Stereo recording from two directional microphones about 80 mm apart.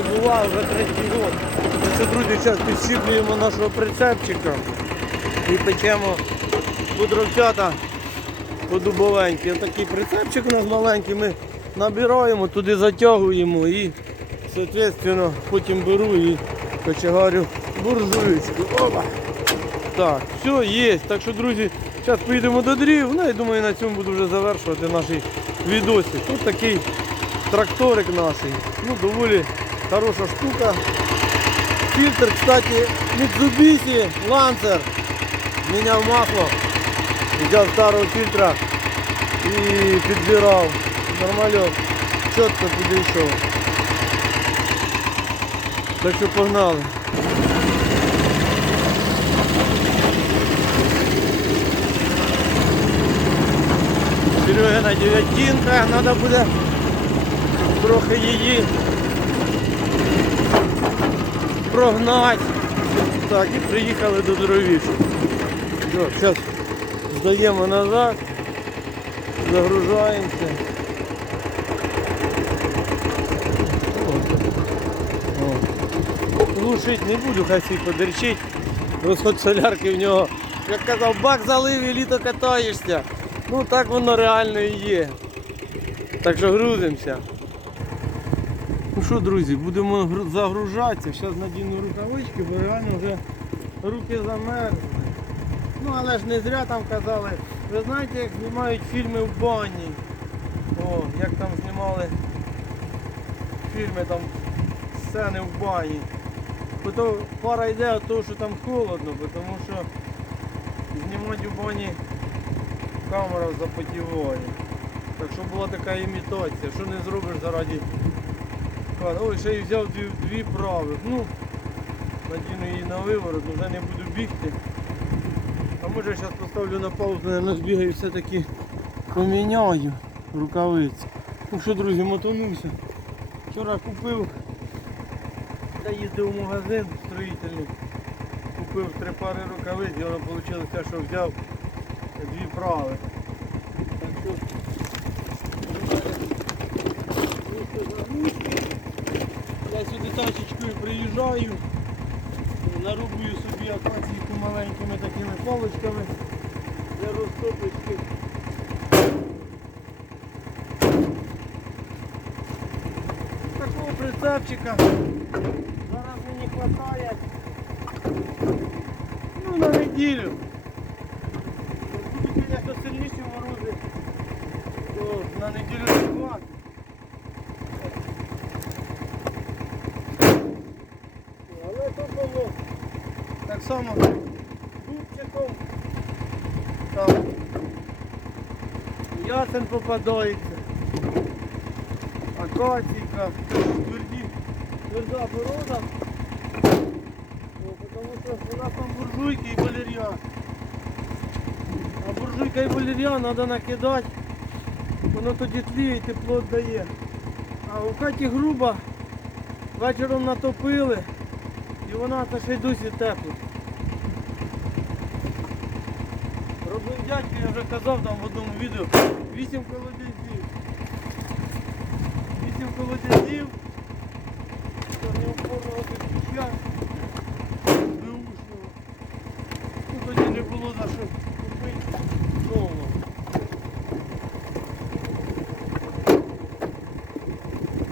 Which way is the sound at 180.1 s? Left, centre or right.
Right.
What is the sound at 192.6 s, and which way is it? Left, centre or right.
Speech, left.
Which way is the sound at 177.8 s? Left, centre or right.
Right.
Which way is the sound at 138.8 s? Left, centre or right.
Centre.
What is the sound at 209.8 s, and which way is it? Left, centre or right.
Speech, left.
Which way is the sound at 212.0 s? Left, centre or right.
Left.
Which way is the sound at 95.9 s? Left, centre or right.
Left.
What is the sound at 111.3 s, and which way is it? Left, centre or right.
Speech, centre.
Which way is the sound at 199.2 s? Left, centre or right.
Centre.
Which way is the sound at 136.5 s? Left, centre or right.
Left.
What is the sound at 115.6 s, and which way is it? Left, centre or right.
Speech, centre.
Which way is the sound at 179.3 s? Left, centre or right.
Left.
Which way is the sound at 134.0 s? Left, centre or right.
Right.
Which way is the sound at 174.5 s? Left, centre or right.
Right.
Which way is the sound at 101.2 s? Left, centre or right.
Centre.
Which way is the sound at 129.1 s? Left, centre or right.
Right.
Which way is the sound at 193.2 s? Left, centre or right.
Centre.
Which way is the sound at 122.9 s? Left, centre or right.
Centre.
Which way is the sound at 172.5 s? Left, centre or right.
Left.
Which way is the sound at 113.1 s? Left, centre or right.
Centre.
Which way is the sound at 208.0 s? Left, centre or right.
Left.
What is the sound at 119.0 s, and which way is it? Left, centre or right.
Speech, centre.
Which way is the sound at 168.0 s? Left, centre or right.
Right.